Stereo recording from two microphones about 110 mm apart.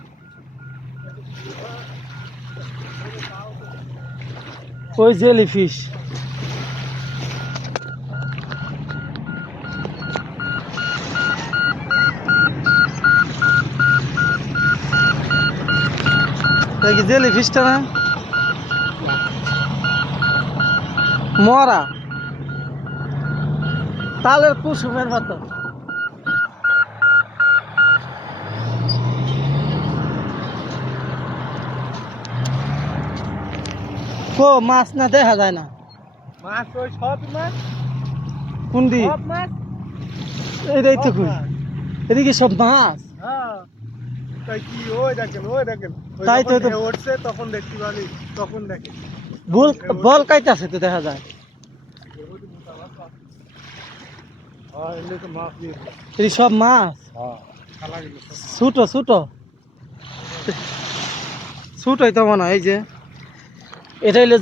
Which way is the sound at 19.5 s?
45° left (ahead or behind).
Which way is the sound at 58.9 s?
50° right (ahead or behind).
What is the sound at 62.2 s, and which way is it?
Speech, 20° left (ahead or behind).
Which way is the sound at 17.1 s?
5° left (ahead or behind).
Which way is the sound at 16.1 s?
20° left (ahead or behind).